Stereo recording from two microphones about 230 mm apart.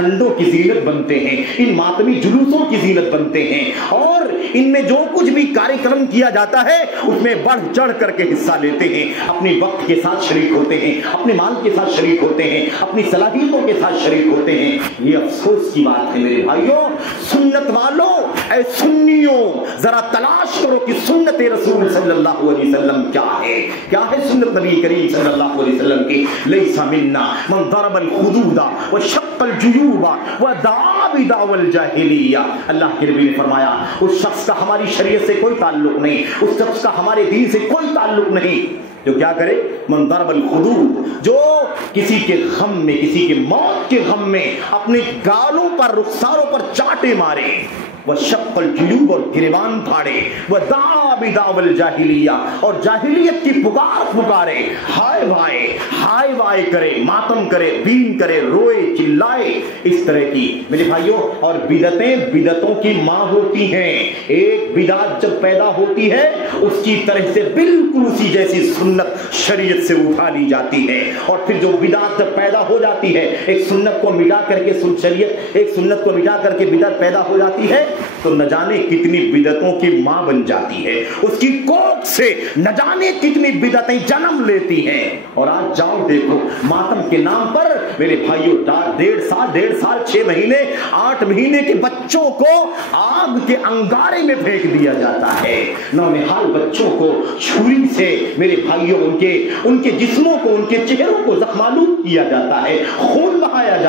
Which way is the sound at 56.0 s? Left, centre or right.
Left.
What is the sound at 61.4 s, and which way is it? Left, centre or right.
A man's voice, left.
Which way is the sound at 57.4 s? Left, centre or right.
Left.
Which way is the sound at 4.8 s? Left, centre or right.
Left.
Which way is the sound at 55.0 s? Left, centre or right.
Left.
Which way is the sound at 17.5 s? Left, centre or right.
Left.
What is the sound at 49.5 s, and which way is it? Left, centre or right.
A man's voice, left.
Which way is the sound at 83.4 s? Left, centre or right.
Left.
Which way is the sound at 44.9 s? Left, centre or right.
Left.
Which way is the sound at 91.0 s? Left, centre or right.
Left.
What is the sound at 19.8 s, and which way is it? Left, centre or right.
A man's voice, left.